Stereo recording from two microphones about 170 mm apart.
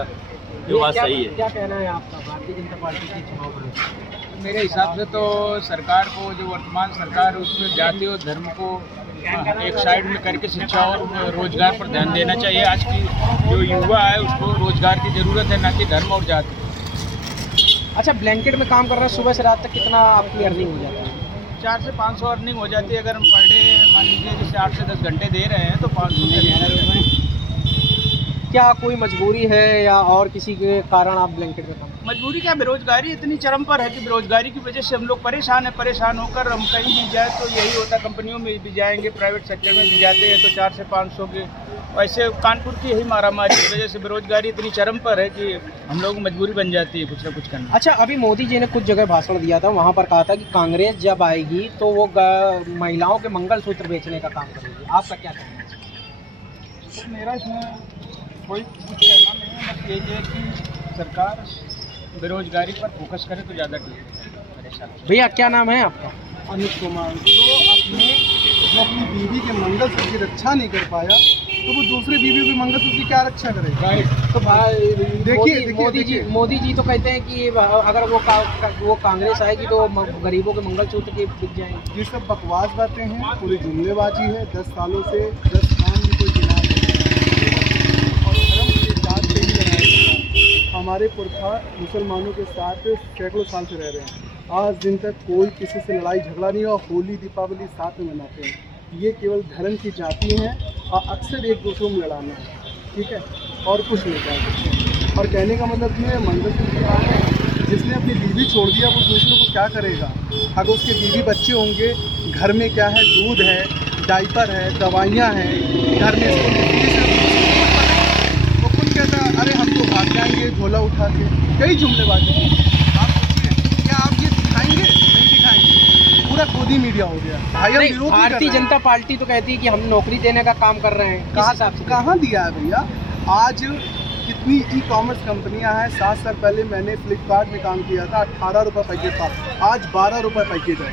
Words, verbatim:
ये बात सही है। क्या कहना है आपका भारतीय जनता पार्टी के चुनाव को? मेरे हिसाब से तो सरकार को, जो वर्तमान सरकार है, उसमें जाति और धर्म को एक साइड में करके शिक्षा और रोजगार पर ध्यान देना चाहिए। आज की जो युवा है उसको रोजगार की ज़रूरत है, ना कि धर्म और जाति। अच्छा, ब्लैंकेट में काम कर रहा है, सुबह से रात तक कितना आपकी अर्निंग हो जाती है? चार से पाँच सौ अर्निंग हो जाती है। अगर हम पर डे मान लीजिए जैसे आठ से दस घंटे दे रहे हैं तो पाँच सौ। क्या कोई मजबूरी है या और किसी के कारण आप ब्लैंकेट में काम? मजबूरी क्या, बेरोजगारी इतनी चरम पर है कि बेरोजगारी की वजह से हम लोग परेशान हैं। परेशान होकर हम कहीं भी जाए तो यही होता है, कंपनियों में भी जाएंगे, प्राइवेट सेक्टर में भी जाते हैं तो चार से पाँच सौ के। वैसे कानपुर की यही मारामारी की वजह से बेरोजगारी इतनी चरम पर है कि हम लोग मजबूरी बन जाती है कुछ ना कुछ करना। अच्छा, अभी मोदी जी ने कुछ जगह भाषण दिया था, वहाँ पर कहा था कि कांग्रेस जब आएगी तो वो महिलाओं के मंगलसूत्र बेचने का काम करेगी। आपका क्या कहना है? तो मेरा इसमें कोई कुछ कहना नहीं है, बस यही है कि सरकार बेरोजगारी पर फोकस करे तो ज़्यादा ठीक है। भैया क्या नाम है आपका? अमित कुमार। जो अपने जो अपनी बीवी के मंगलसूत्र की रक्षा नहीं कर पाया तो वो दूसरे बीवी के मंगलसूत्र की क्या रक्षा करेगा? राइट। तो भाई देखिए, मोदी जी मोदी जी तो कहते हैं कि अगर वो का, वो कांग्रेस आएगी तो गरीबों के मंगलसूत्र के बिक जाएंगे। ये सब बकवास बातें हैं, पूरी जुमलेबाजी है। दस सालों से दस काम भी कोई गिना नहीं और धर्म के जात से ही लड़ाया। हमारे पुरखा मुसलमानों के साथ सैकड़ों साल से रह रहे हैं, आज दिन तक कोई किसी से लड़ाई झगड़ा नहीं हुआ। होली दीपावली साथ में मनाते हैं। ये केवल धर्म की जाति है और अक्सर एक दूसरे में लड़ाना है, ठीक है, और कुछ नहीं कह सकते। और कहने का मतलब ये मंगलसूत्र की बात है, जिसने अपनी बीवी छोड़ दिया वो दूसरों को क्या करेगा? अगर उसके बीवी बच्चे होंगे, घर में क्या है, दूध है, डाइपर है, दवाइयाँ हैं, घर में वो खुद कहता अरे हम तो भाग जाएंगे झोला उठा के। कई जुमलेबाजी आप सोचिए, क्या आप ये दिखाएंगे? नहीं दिखाएंगे, पूरा खुद ही मीडिया हो गया। भारतीय जनता पार्टी तो कहती है कि हम नौकरी देने का काम कर रहे हैं। कहाँ कहाँ दिया है भैया? आज कितनी ई कॉमर्स कंपनियां हैं। सात साल पहले मैंने फ्लिपकार्ट में काम किया था, अट्ठारह रुपये पैकेट था, आज बारह रुपये पैकेट है।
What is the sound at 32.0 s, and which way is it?
A man's voice, 25° left (ahead or behind).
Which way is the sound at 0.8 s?
Centre (ahead or behind).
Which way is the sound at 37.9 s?
20° left (ahead or behind).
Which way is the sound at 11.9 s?
5° right (ahead or behind).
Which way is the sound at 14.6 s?
15° left (ahead or behind).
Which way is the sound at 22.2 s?
15° left (ahead or behind).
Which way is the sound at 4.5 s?
10° left (ahead or behind).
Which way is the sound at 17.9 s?
55° left (ahead or behind).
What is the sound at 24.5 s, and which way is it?
A man's voice, 10° left (ahead or behind).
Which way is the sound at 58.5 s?
5° right (ahead or behind).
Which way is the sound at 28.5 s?
45° left (ahead or behind).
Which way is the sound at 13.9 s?
5° left (ahead or behind).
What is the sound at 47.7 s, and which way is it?
Speech, 65° left (ahead or behind).